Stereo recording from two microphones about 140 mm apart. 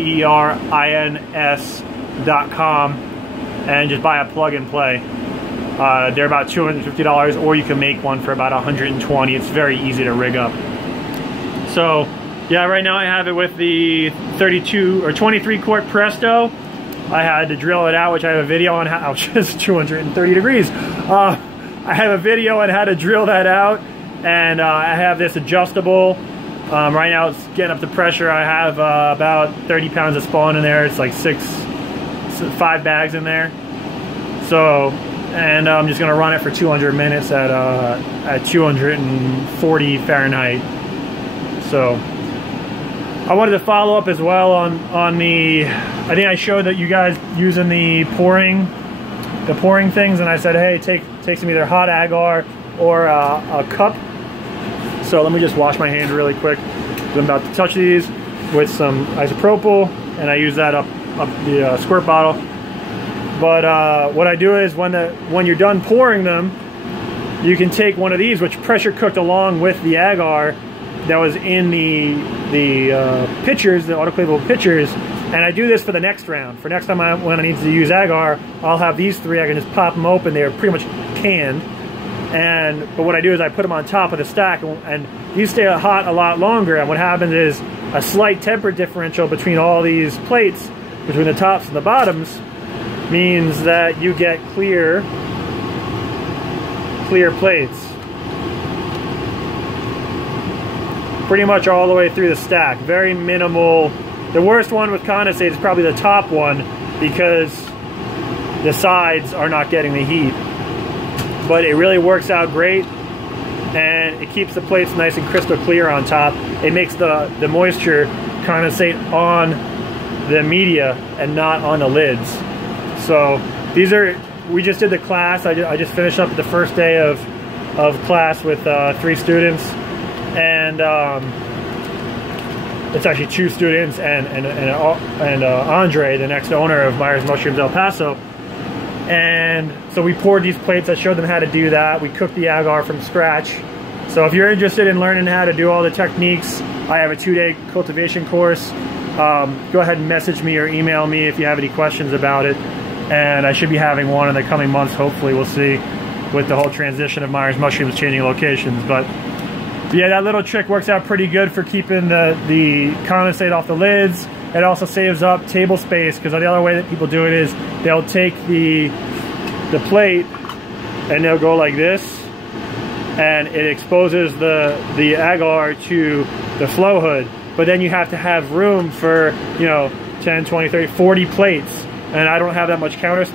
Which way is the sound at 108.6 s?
15° right (ahead or behind).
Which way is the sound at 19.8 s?
25° right (ahead or behind).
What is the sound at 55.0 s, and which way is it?
Speech, 20° right (ahead or behind).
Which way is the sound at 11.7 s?
5° right (ahead or behind).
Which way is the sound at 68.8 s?
15° right (ahead or behind).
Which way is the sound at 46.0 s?
10° right (ahead or behind).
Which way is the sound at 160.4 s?
15° right (ahead or behind).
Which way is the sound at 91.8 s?
15° right (ahead or behind).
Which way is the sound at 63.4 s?
15° right (ahead or behind).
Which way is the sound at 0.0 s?
15° right (ahead or behind).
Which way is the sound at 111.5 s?
15° right (ahead or behind).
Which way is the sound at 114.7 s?
15° right (ahead or behind).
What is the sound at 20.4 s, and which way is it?
Speech, 10° right (ahead or behind).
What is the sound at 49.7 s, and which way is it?
Speech, 20° right (ahead or behind).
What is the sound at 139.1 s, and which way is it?
Speech, 15° right (ahead or behind).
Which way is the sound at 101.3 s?
15° right (ahead or behind).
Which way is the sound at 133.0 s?
10° right (ahead or behind).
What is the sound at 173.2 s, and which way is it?
Speech, 10° right (ahead or behind).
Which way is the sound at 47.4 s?
25° right (ahead or behind).